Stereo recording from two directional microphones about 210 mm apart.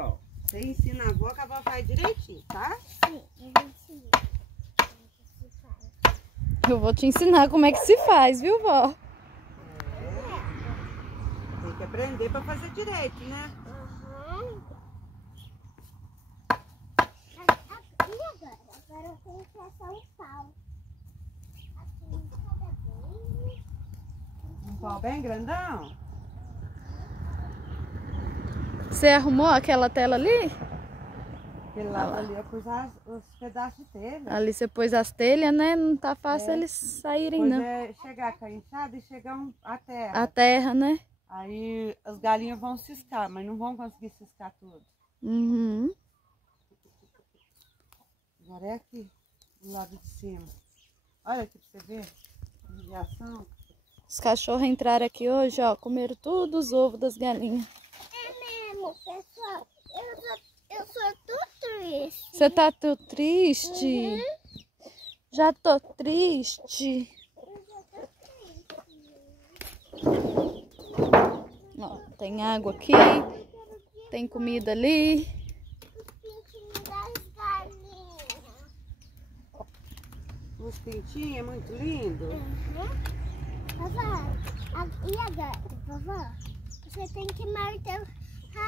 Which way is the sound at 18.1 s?
10° left (ahead or behind).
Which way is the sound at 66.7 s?
20° right (ahead or behind).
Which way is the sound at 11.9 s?
20° left (ahead or behind).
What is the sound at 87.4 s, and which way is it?
A child's voice, 10° left (ahead or behind).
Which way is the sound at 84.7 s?
15° left (ahead or behind).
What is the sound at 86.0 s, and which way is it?
A child's voice, 10° left (ahead or behind).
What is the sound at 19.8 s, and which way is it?
Speech, 15° left (ahead or behind).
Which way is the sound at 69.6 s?
10° right (ahead or behind).